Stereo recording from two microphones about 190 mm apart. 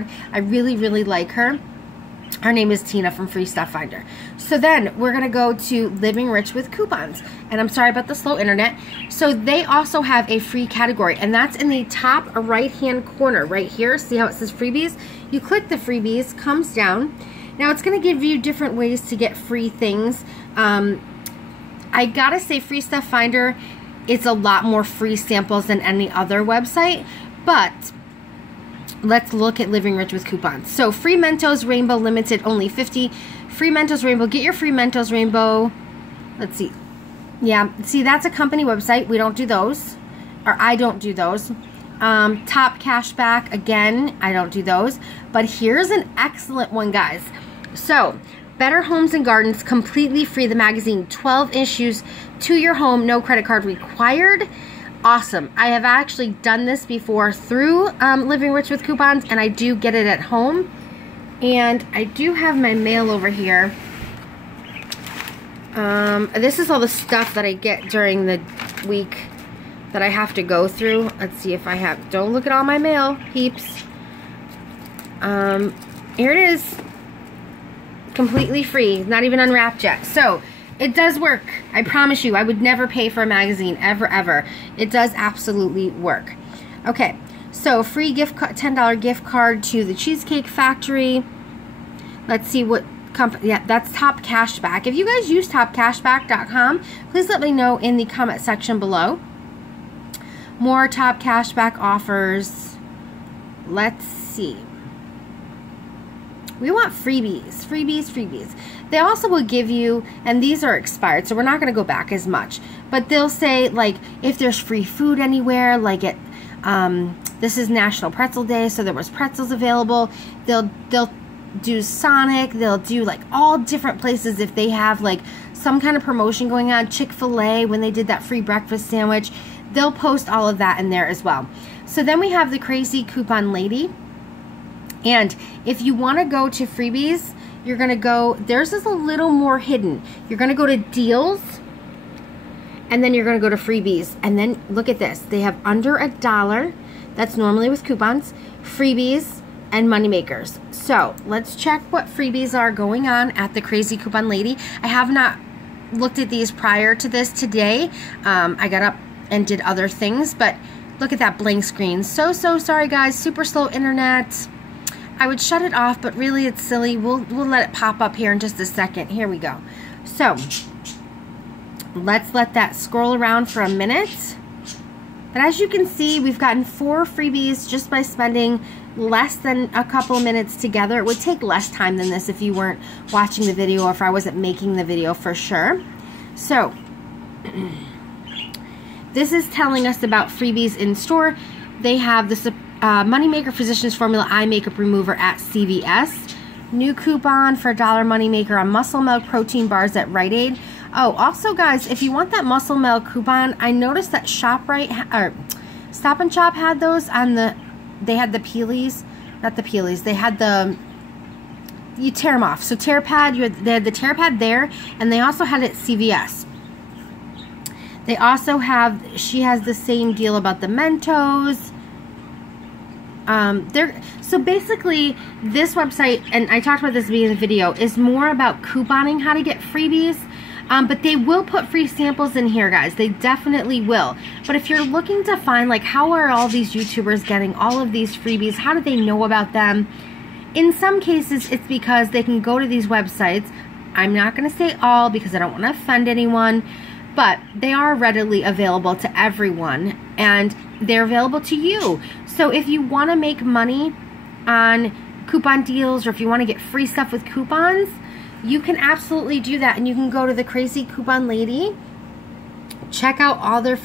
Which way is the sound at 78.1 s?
5° right (ahead or behind).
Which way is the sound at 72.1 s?
15° right (ahead or behind).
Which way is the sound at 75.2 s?
5° right (ahead or behind).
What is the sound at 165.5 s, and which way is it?
Speech, 5° left (ahead or behind).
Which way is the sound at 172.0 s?
5° left (ahead or behind).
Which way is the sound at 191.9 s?
5° left (ahead or behind).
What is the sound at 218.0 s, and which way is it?
A woman's voice, 5° left (ahead or behind).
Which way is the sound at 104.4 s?
5° left (ahead or behind).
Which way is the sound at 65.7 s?
15° right (ahead or behind).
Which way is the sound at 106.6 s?
Centre (ahead or behind).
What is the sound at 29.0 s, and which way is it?
A woman's voice, 5° left (ahead or behind).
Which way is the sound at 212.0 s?
15° left (ahead or behind).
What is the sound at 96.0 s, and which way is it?
A woman's voice, 5° left (ahead or behind).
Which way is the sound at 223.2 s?
10° left (ahead or behind).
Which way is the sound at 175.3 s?
5° left (ahead or behind).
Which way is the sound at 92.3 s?
Centre (ahead or behind).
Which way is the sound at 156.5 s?
5° left (ahead or behind).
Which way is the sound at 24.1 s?
5° left (ahead or behind).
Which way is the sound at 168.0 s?
Centre (ahead or behind).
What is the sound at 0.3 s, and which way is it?
A woman's voice, 5° left (ahead or behind).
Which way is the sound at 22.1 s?
5° left (ahead or behind).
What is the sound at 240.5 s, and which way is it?
A woman's voice, 5° right (ahead or behind).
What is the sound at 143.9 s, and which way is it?
Speech, centre (ahead or behind).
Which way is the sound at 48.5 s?
Centre (ahead or behind).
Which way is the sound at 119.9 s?
20° left (ahead or behind).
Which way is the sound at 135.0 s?
10° left (ahead or behind).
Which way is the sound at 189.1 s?
5° left (ahead or behind).